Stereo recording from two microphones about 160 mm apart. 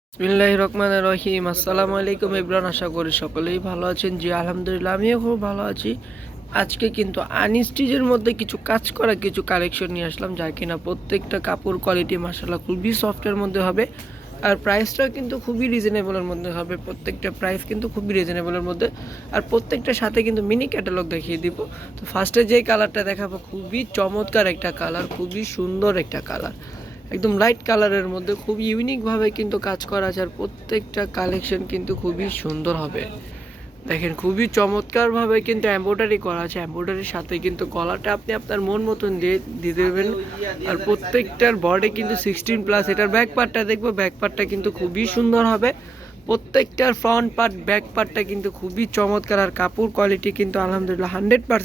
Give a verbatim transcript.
বিসমিল্লাহির রহমানির রহিম। আসসালামু আলাইকুম এভরিওয়ান, আশা করি সকলেই ভালো আছেন। জি আলহামদুলিল্লাহ, আমিও খুব ভালো আছি। আজকে কিন্তু আনস্টিচের মধ্যে কিছু কাজ করা কিছু কালেকশন নিয়ে আসলাম, যা কিনা প্রত্যেকটা কাপড় কোয়ালিটি মাশাআল্লাহ খুবই সফটের মধ্যে হবে, আর প্রাইসটাও কিন্তু খুবই রিজনেবলের মধ্যে হবে। প্রত্যেকটা প্রাইস কিন্তু খুবই রিজনেবলের মধ্যে, আর প্রত্যেকটার সাথে কিন্তু মিনি ক্যাটালগ দেখিয়ে দিব। তো ফার্স্টে যে কালারটা দেখাবো খুবই চমৎকার একটা কালার, খুবই সুন্দর একটা কালার, একদম লাইট কালারের মধ্যে খুব ইউনিকভাবে কিন্তু কাজ করা আছে, আর প্রত্যেকটা কালেকশন কিন্তু খুবই সুন্দর হবে। দেখেন খুবই চমৎকারভাবে কিন্তু এমব্রয়ডারি করা আছে, এমব্রয়ডারির সাথে কিন্তু কলারটা আপনি আপনার মন মতন দিয়ে দিয়ে দেবেন। আর প্রত্যেকটার বডি কিন্তু সিক্সটিন প্লাস। এটার ব্যাক পার্টটা দেখবো, ব্যাক পার্টটা কিন্তু খুবই সুন্দর হবে। প্রত্যেকটার ফ্রন্ট পার্ট ব্যাক পার্টটা কিন্তু খুবই চমৎকার, আর কাপড় কোয়ালিটি কিন্তু আলহামদুলিল্লাহ হান্ড্রেড পার্সেন্ট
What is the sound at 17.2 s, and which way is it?
Speech, 10° left (ahead or behind).